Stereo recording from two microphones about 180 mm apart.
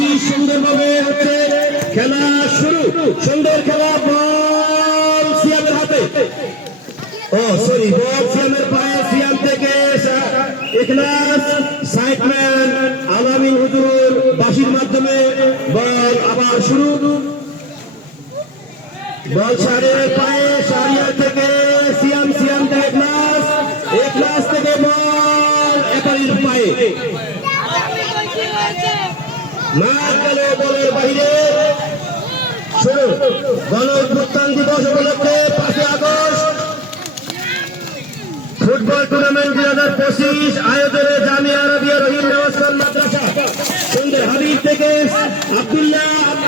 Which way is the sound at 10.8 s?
45° left (ahead or behind).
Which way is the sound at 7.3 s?
35° left (ahead or behind).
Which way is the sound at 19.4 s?
30° left (ahead or behind).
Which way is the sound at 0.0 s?
35° left (ahead or behind).